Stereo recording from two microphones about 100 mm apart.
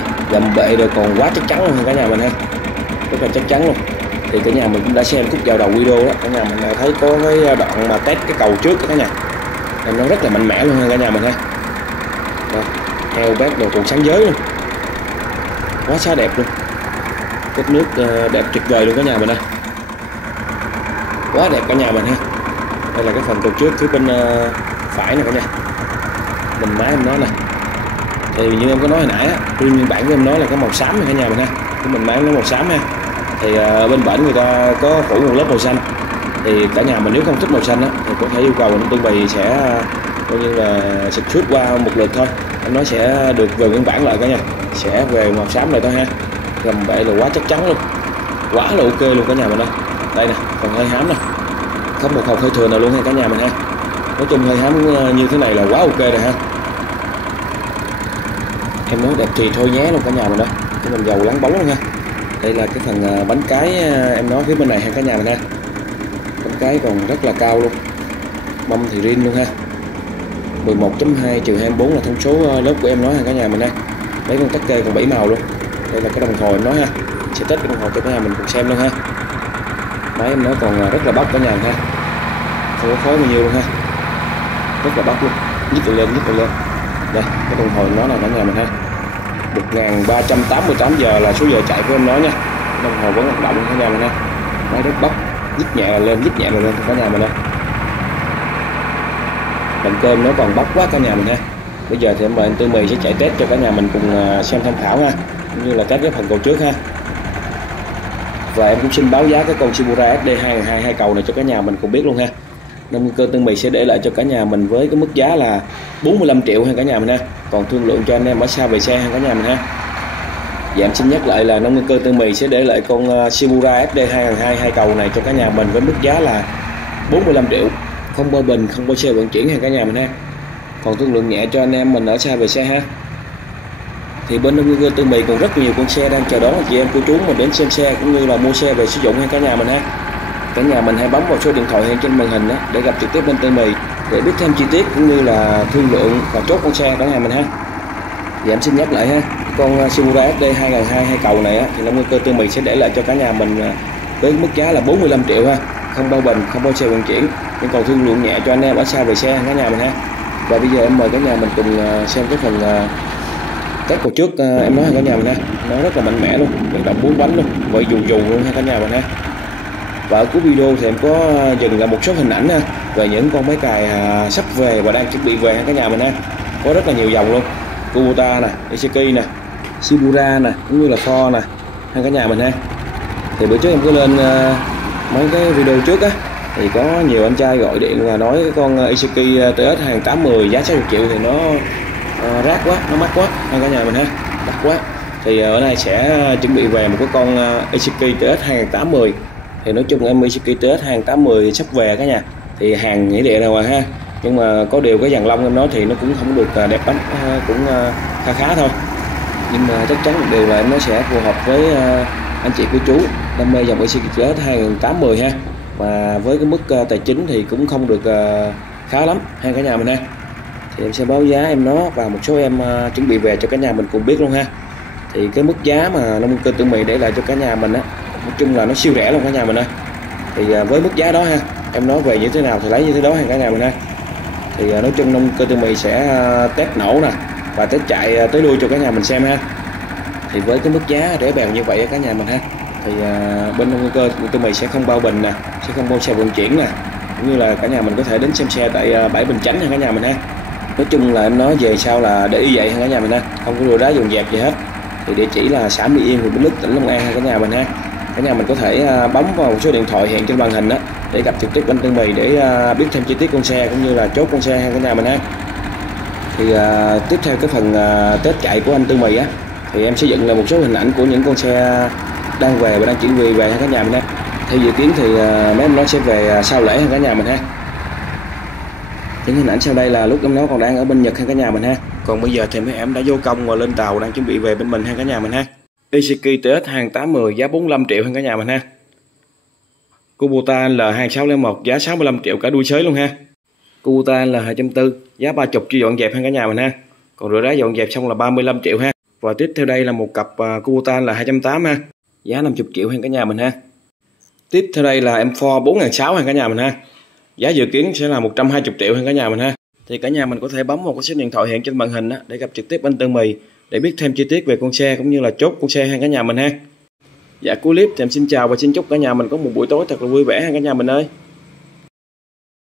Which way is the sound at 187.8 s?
40° left (ahead or behind).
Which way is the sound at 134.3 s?
60° left (ahead or behind).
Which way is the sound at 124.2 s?
45° left (ahead or behind).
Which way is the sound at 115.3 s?
55° left (ahead or behind).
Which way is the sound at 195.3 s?
50° left (ahead or behind).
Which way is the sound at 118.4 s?
40° left (ahead or behind).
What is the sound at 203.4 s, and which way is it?
Speech, 65° left (ahead or behind).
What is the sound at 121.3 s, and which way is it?
Speech, 60° left (ahead or behind).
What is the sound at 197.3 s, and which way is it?
Speech, 40° left (ahead or behind).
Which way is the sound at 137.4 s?
55° left (ahead or behind).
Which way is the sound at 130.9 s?
55° left (ahead or behind).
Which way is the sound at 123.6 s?
65° left (ahead or behind).